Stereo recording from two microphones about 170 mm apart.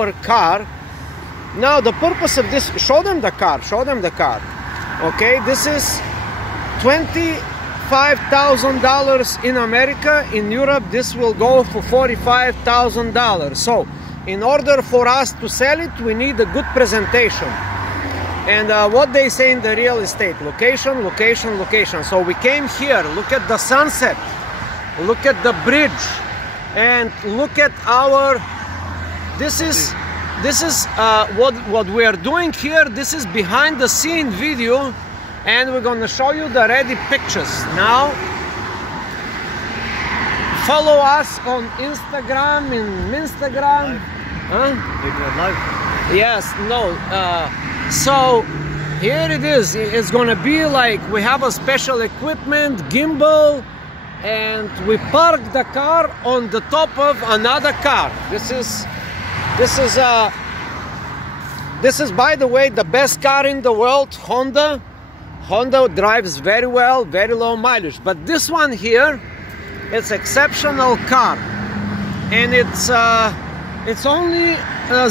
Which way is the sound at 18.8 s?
15° left (ahead or behind).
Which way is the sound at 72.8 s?
5° left (ahead or behind).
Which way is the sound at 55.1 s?
15° left (ahead or behind).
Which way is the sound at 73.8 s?
20° left (ahead or behind).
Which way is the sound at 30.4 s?
5° left (ahead or behind).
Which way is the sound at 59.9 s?
30° left (ahead or behind).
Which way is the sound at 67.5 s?
30° left (ahead or behind).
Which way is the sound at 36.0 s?
15° left (ahead or behind).